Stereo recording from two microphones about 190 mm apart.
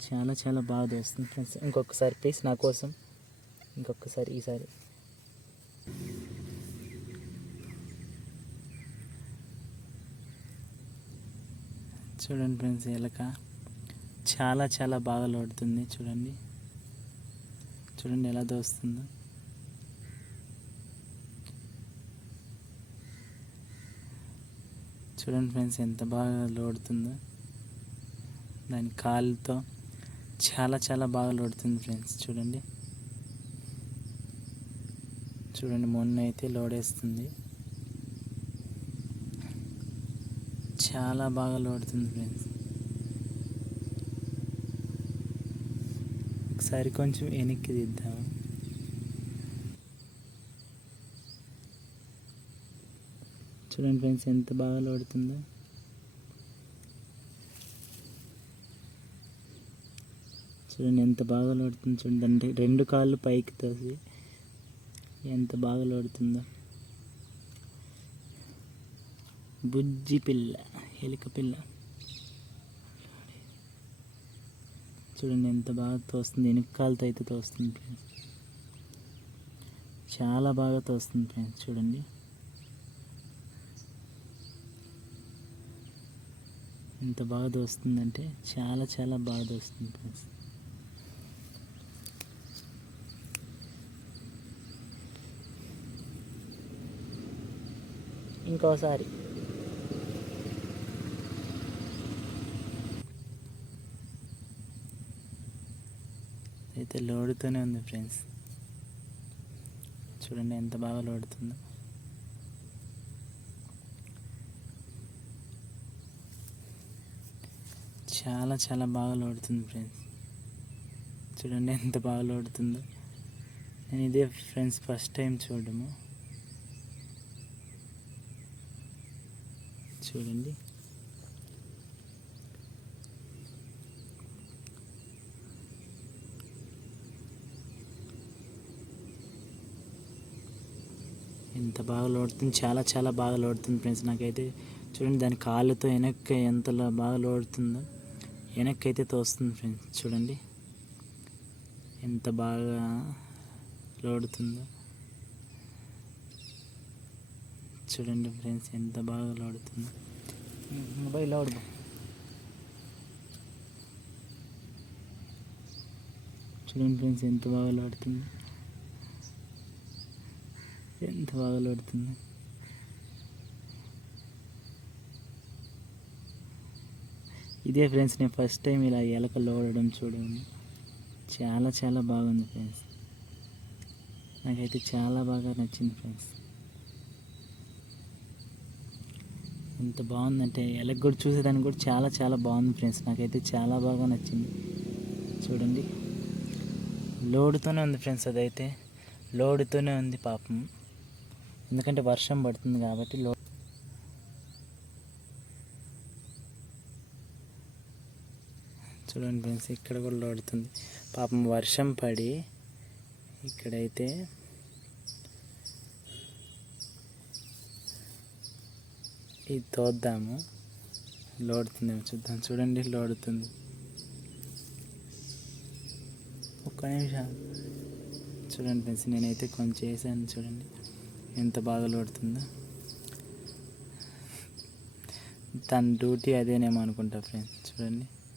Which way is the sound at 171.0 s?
35° right (ahead or behind).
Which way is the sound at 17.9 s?
Centre (ahead or behind).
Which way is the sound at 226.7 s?
5° right (ahead or behind).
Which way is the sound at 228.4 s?
Centre (ahead or behind).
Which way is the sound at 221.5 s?
5° right (ahead or behind).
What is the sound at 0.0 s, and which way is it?
Speech, 30° right (ahead or behind).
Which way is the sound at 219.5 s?
10° right (ahead or behind).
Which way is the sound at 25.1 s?
Centre (ahead or behind).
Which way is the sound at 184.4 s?
35° right (ahead or behind).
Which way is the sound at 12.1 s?
Centre (ahead or behind).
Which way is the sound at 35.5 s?
Centre (ahead or behind).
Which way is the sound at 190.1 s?
30° right (ahead or behind).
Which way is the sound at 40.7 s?
Centre (ahead or behind).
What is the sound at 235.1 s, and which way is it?
Speech, centre (ahead or behind).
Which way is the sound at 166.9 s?
35° right (ahead or behind).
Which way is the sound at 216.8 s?
45° right (ahead or behind).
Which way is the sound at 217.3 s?
50° right (ahead or behind).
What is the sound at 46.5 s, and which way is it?
Speech, centre (ahead or behind).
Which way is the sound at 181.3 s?
35° right (ahead or behind).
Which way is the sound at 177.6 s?
35° right (ahead or behind).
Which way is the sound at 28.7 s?
Centre (ahead or behind).